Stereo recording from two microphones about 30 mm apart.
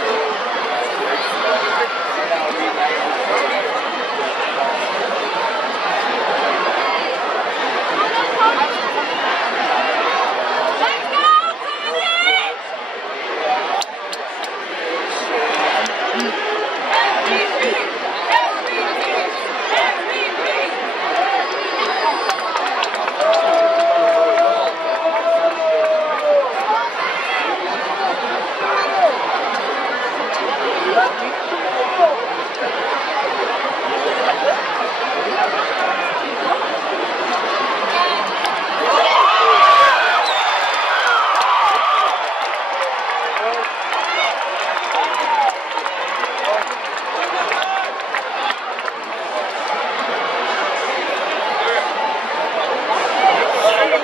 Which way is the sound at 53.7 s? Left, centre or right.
Right.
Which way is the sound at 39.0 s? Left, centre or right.
Centre.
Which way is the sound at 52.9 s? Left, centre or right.
Right.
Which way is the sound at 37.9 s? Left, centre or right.
Right.